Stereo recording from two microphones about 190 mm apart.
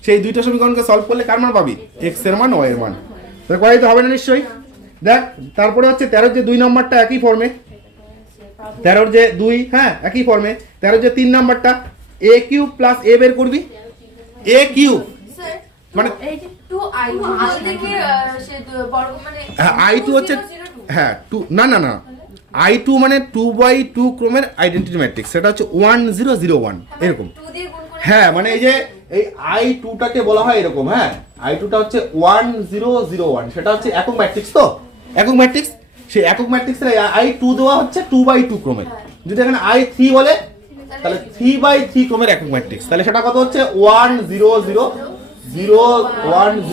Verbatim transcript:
সেই দুইটা সমীকরণকে সলভ করলে কার মান পাবি? এক্স এর মান, ওয়াই এর মান। তাহলে করাই তো হবে না নিশ্চয়ই। দেখ তারপরে হচ্ছে তেরোর যে দুই নম্বরটা একই ফর্মে, তেরোর যে দুই হ্যাঁ একই ফর্মে, তেরোর যে তিন নম্বরটা এ কিউব প্লাস এ বের করবি। এ কিউব মানে আই টু হচ্ছে হ্যাঁ টু না না না আই টু মানে টু বাই টু ক্রমের আইডেন্টিটি ম্যাট্রিক্স, সেটা হচ্ছে ওয়ান জিরো জিরো ওয়ান এরকম। হ্যাঁ মানে এই যে এই আই টুটাকে বলা হয় এরকম, হ্যাঁ আই টুটা হচ্ছে ওয়ান জিরো জিরো ওয়ান, সেটা হচ্ছে একক ম্যাট্রিক্স। তো একক ম্যাট্রিক্স, সেই একক ম্যাট্রিক্সের আই টু দেওয়া হচ্ছে টু বাই টু ক্রমের। যদি এখানে আই থ্রি বলে তাহলে থ্রি বাই থ্রি ক্রমের একক ম্যাট্রিক্স, তাহলে সেটা কত হচ্ছে one zero zero zero one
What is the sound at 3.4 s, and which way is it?
Speech, 60° right (ahead or behind).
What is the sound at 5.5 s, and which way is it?
Speech, 45° right (ahead or behind).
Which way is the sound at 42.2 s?
40° right (ahead or behind).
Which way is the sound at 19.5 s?
60° right (ahead or behind).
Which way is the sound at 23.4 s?
65° right (ahead or behind).